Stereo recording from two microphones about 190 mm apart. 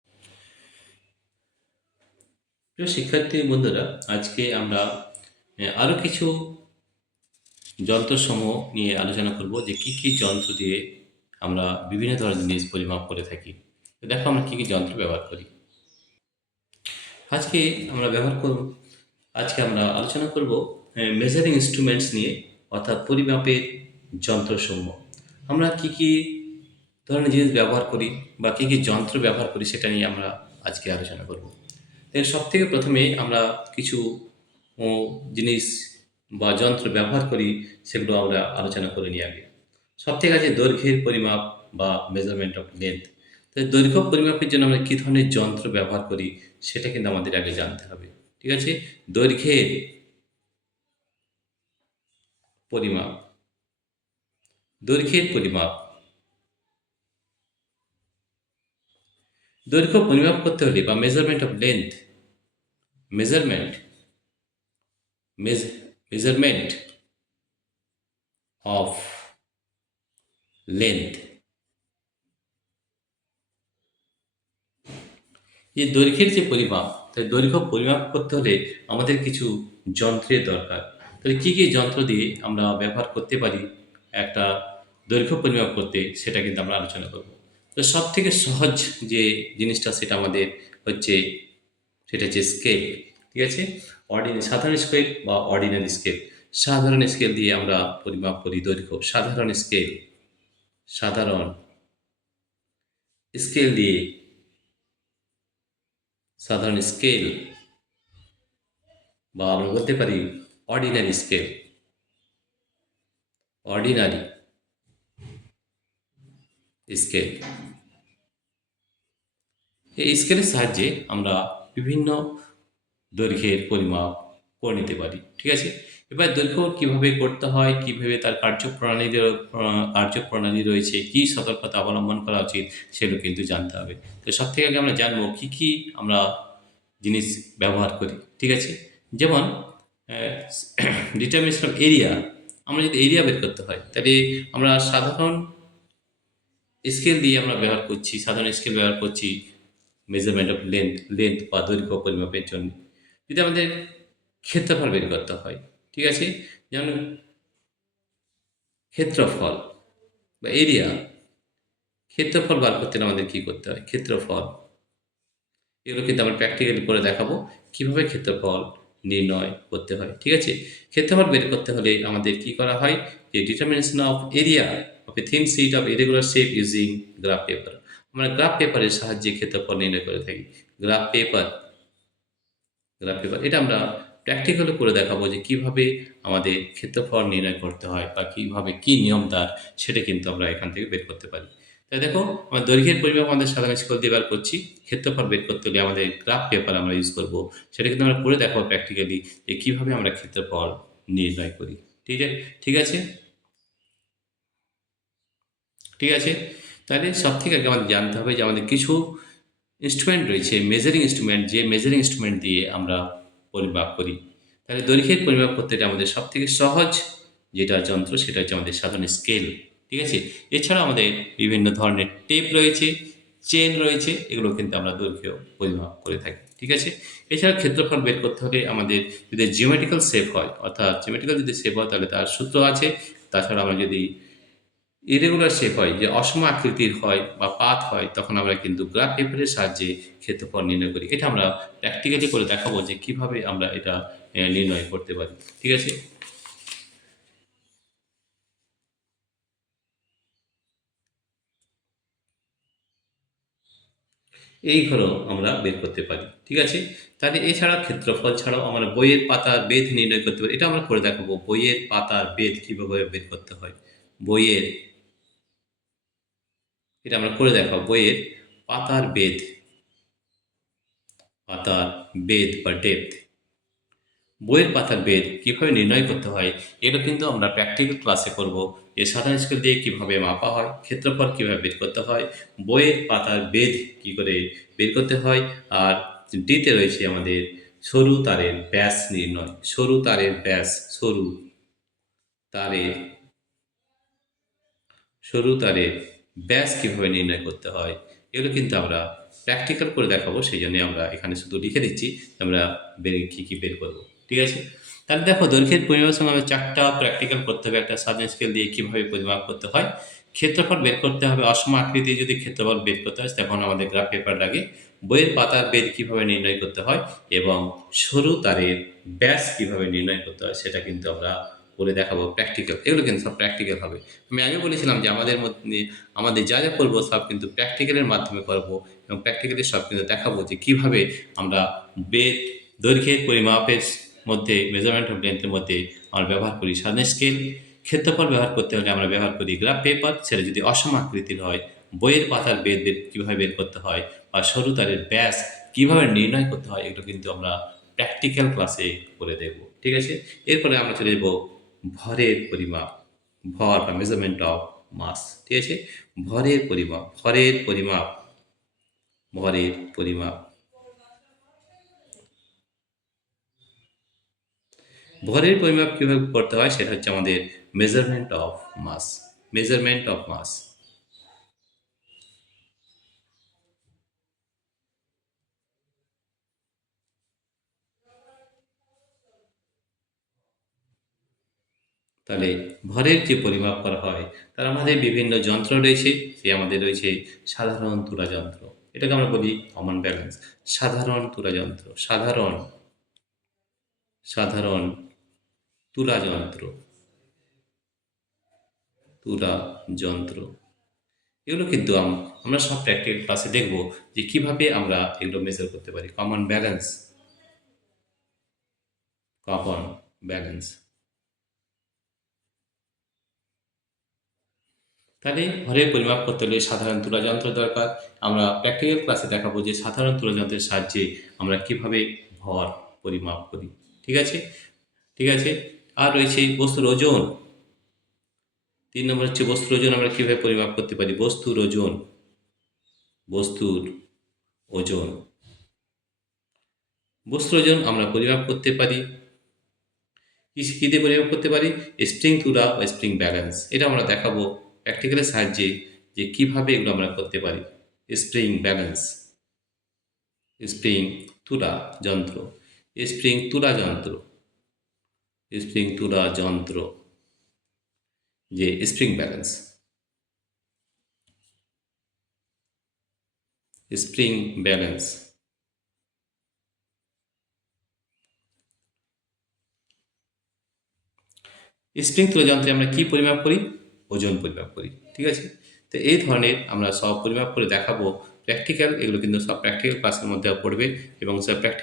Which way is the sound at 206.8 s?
50° left (ahead or behind).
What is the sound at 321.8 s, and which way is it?
A man's voice, 60° left (ahead or behind).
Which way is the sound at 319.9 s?
60° left (ahead or behind).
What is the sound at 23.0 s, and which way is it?
Speech, 50° left (ahead or behind).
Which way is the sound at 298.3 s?
50° left (ahead or behind).